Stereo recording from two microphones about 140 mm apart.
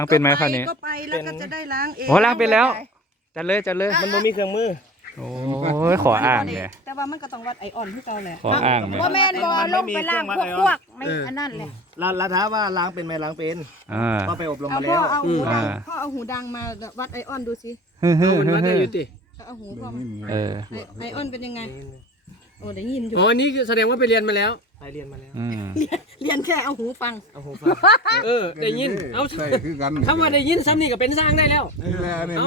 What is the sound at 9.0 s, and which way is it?
Speech, 40° left (ahead or behind).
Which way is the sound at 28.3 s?
40° left (ahead or behind).